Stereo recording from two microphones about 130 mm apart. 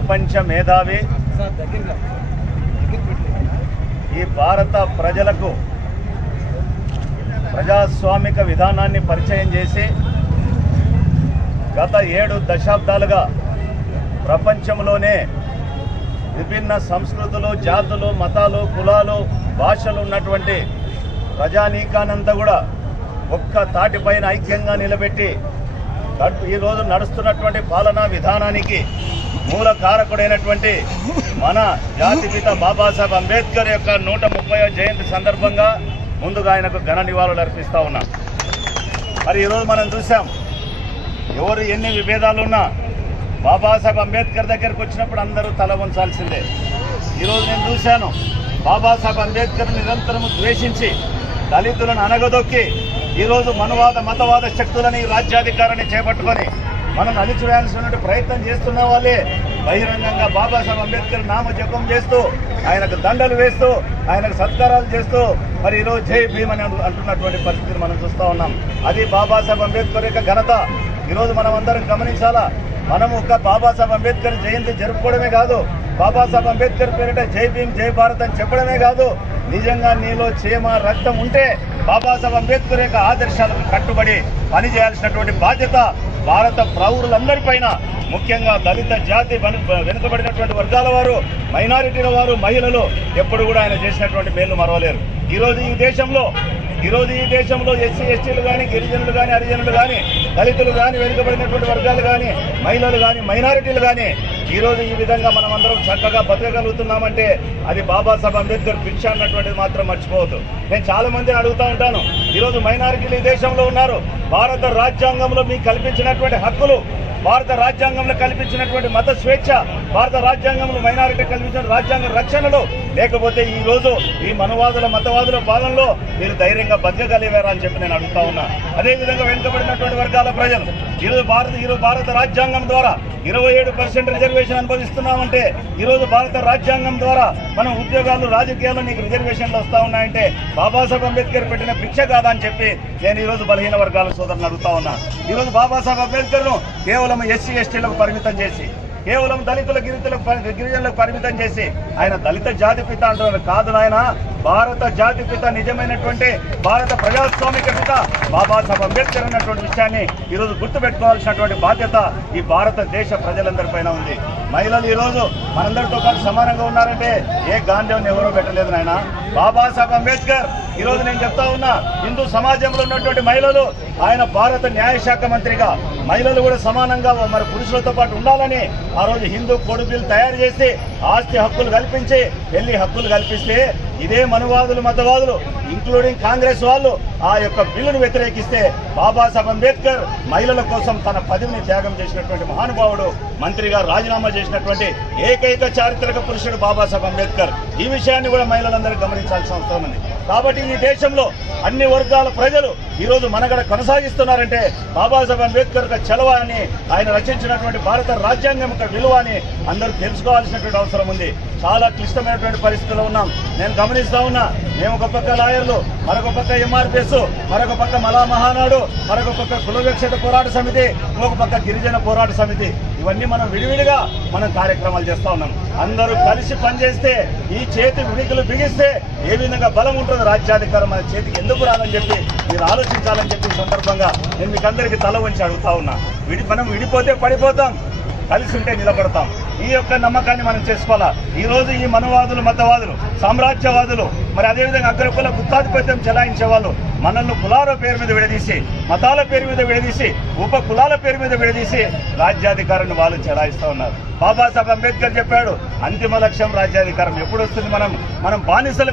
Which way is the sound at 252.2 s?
15° right (ahead or behind).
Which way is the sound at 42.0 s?
Centre (ahead or behind).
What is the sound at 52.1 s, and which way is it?
Speech, 5° right (ahead or behind).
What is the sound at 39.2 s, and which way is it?
Speech, 5° left (ahead or behind).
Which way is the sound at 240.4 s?
15° right (ahead or behind).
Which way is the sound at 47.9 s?
10° right (ahead or behind).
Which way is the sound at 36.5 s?
30° right (ahead or behind).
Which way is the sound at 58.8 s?
30° right (ahead or behind).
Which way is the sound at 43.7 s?
30° right (ahead or behind).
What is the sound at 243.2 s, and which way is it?
A man's voice, 10° right (ahead or behind).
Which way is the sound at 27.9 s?
25° right (ahead or behind).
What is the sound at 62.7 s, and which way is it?
A man's voice, 25° right (ahead or behind).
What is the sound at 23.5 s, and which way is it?
A man's voice, 35° right (ahead or behind).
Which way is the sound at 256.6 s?
5° right (ahead or behind).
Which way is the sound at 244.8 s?
10° right (ahead or behind).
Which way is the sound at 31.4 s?
15° right (ahead or behind).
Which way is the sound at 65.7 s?
20° right (ahead or behind).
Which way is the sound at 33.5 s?
5° left (ahead or behind).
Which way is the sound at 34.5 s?
15° right (ahead or behind).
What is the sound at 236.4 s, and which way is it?
Speech, 5° right (ahead or behind).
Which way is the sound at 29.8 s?
20° right (ahead or behind).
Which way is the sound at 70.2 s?
25° right (ahead or behind).